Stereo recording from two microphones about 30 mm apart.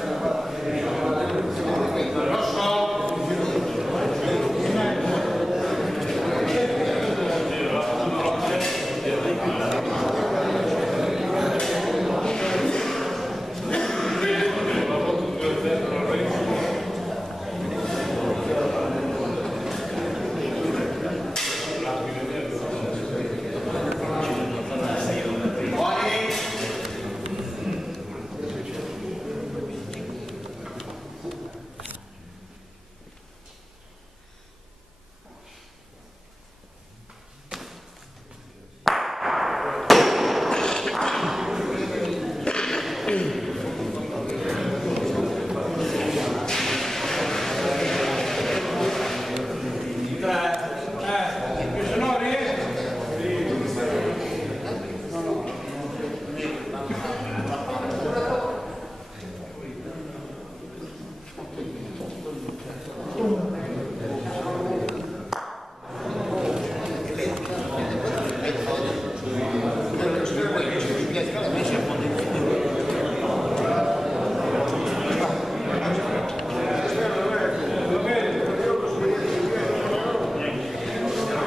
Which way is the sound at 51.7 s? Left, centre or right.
Centre.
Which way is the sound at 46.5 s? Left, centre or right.
Centre.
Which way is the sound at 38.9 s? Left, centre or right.
Centre.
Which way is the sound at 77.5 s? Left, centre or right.
Centre.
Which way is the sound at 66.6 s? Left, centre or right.
Centre.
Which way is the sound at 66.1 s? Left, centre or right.
Centre.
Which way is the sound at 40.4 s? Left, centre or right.
Centre.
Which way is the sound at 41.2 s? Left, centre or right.
Centre.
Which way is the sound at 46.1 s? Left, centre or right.
Centre.